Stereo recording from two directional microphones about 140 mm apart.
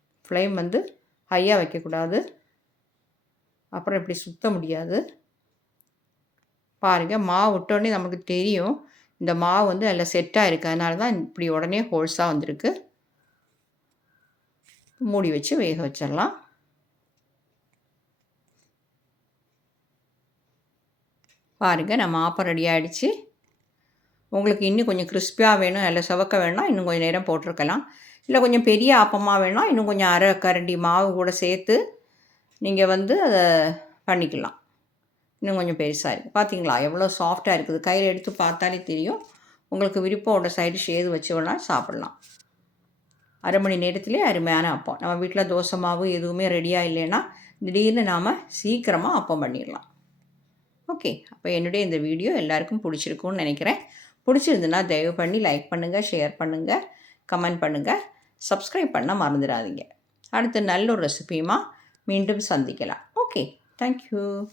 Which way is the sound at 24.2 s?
10° left (ahead or behind).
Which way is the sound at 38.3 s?
50° left (ahead or behind).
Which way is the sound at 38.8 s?
25° left (ahead or behind).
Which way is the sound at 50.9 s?
5° left (ahead or behind).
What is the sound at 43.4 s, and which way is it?
Speech, 15° left (ahead or behind).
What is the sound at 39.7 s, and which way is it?
Speech, 5° left (ahead or behind).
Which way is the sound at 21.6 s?
Centre (ahead or behind).